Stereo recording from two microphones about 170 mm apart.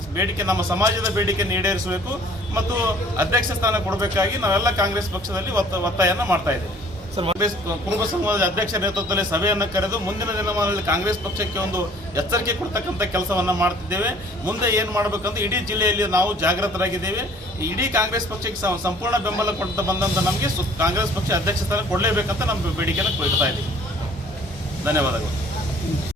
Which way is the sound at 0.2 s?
15° right (ahead or behind).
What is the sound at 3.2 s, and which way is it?
A man's voice, 15° right (ahead or behind).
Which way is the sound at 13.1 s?
15° right (ahead or behind).